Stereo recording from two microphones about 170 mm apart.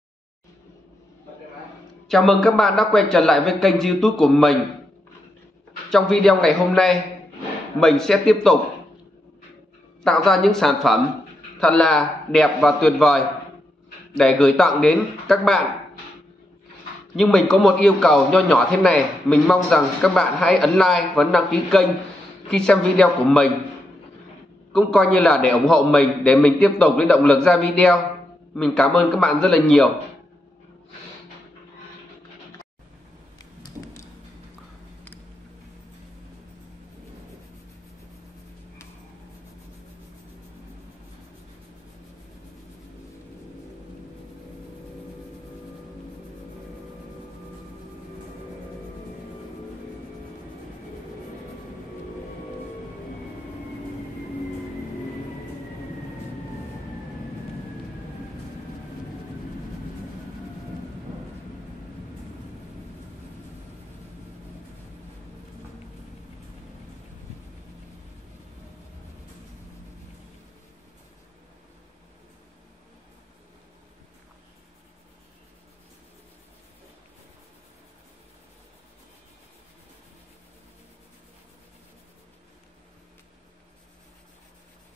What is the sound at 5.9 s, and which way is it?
A man's voice, 5° left (ahead or behind).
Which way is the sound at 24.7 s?
5° left (ahead or behind).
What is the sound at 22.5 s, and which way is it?
A man's voice, 5° left (ahead or behind).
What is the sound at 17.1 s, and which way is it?
A man's voice, centre (ahead or behind).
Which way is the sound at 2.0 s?
Centre (ahead or behind).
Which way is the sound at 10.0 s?
Centre (ahead or behind).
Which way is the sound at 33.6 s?
15° left (ahead or behind).